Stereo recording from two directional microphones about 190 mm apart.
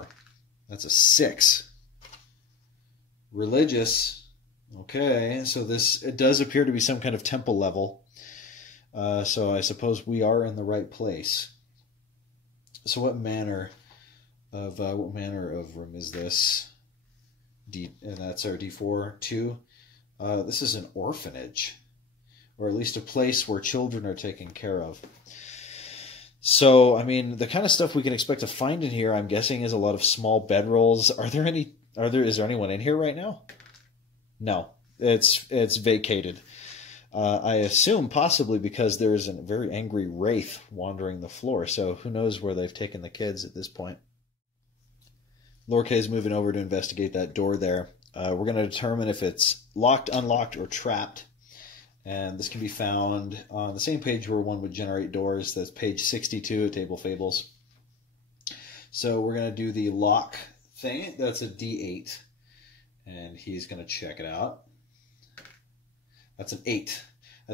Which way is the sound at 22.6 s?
50° left (ahead or behind).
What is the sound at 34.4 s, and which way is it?
Speech, 30° left (ahead or behind).